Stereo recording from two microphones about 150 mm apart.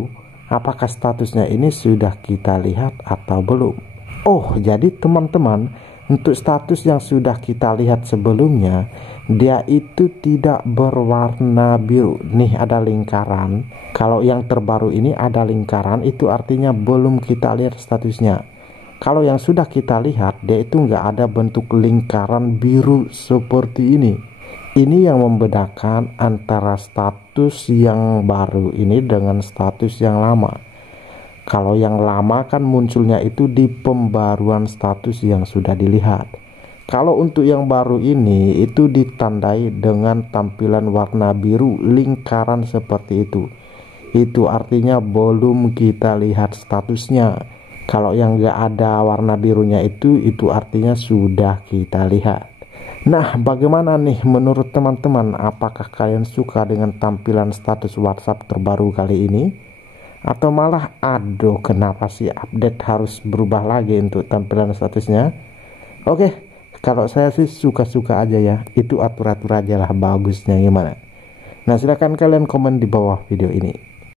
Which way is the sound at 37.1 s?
35° left (ahead or behind).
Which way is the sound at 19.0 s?
35° left (ahead or behind).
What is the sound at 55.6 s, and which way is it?
Speech, 35° left (ahead or behind).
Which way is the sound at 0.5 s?
40° left (ahead or behind).